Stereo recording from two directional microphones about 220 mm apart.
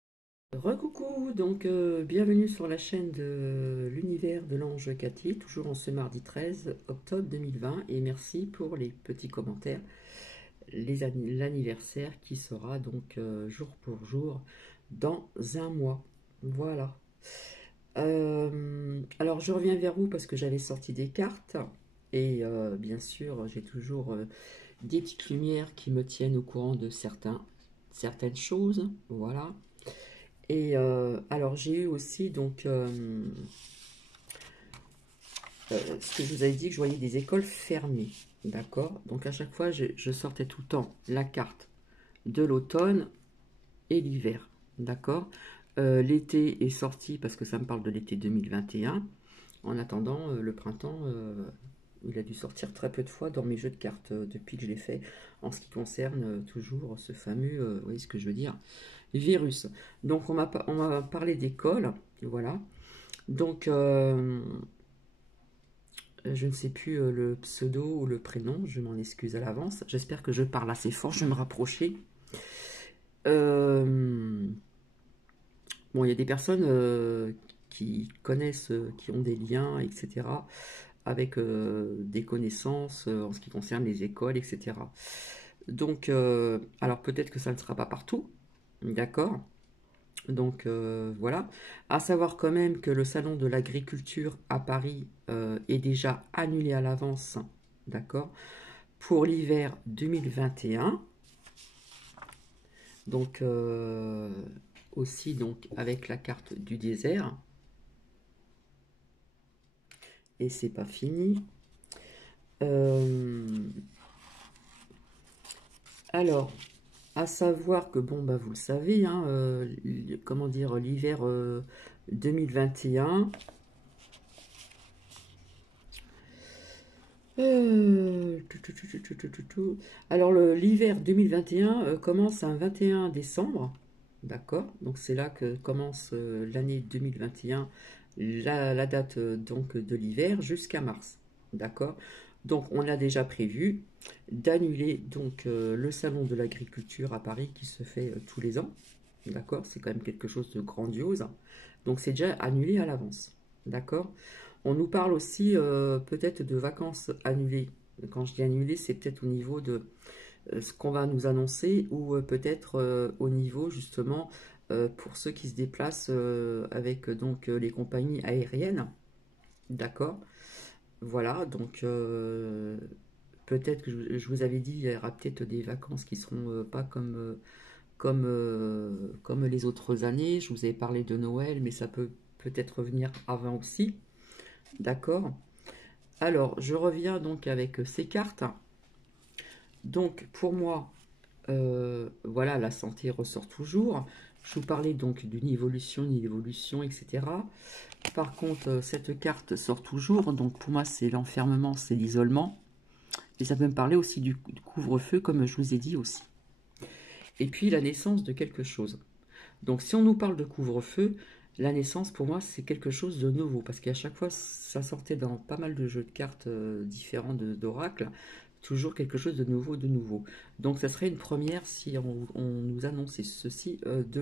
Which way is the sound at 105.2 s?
5° left (ahead or behind).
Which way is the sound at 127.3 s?
15° right (ahead or behind).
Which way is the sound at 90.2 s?
10° right (ahead or behind).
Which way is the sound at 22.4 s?
10° right (ahead or behind).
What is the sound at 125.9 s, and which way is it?
Snort, 15° right (ahead or behind).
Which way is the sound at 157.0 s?
10° right (ahead or behind).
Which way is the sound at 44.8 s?
10° right (ahead or behind).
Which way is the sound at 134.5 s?
10° right (ahead or behind).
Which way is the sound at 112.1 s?
10° right (ahead or behind).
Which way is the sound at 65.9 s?
10° right (ahead or behind).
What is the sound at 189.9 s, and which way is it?
Speech, 10° right (ahead or behind).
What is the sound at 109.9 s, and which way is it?
Speech, 10° right (ahead or behind).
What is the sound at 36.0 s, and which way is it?
Speech, 10° right (ahead or behind).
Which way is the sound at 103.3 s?
10° right (ahead or behind).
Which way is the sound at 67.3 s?
10° right (ahead or behind).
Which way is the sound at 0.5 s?
10° right (ahead or behind).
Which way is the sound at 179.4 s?
20° right (ahead or behind).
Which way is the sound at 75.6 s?
10° right (ahead or behind).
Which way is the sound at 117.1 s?
15° right (ahead or behind).